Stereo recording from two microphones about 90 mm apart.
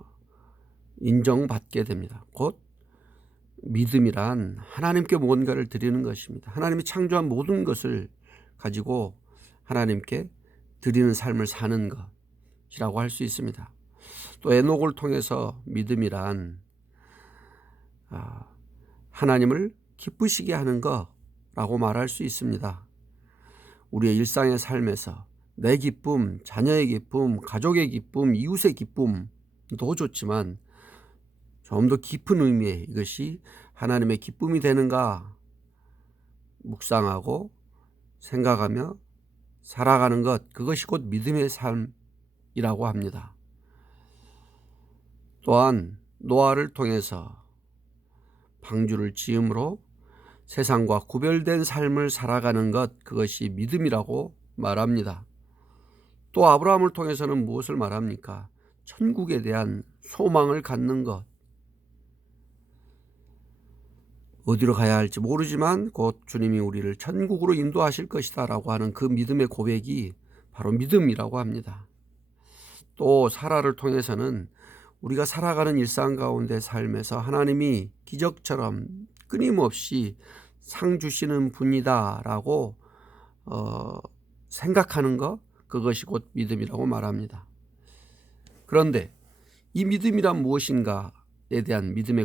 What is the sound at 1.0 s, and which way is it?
Speech, 25° right (ahead or behind).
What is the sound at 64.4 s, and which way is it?
Speech, 25° right (ahead or behind).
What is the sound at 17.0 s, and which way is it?
Gasp, 20° right (ahead or behind).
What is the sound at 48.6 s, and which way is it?
Speech, 20° right (ahead or behind).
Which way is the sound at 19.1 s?
20° right (ahead or behind).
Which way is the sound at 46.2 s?
15° right (ahead or behind).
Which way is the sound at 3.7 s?
20° right (ahead or behind).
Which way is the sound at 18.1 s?
15° right (ahead or behind).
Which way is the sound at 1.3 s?
15° right (ahead or behind).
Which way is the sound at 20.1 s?
30° right (ahead or behind).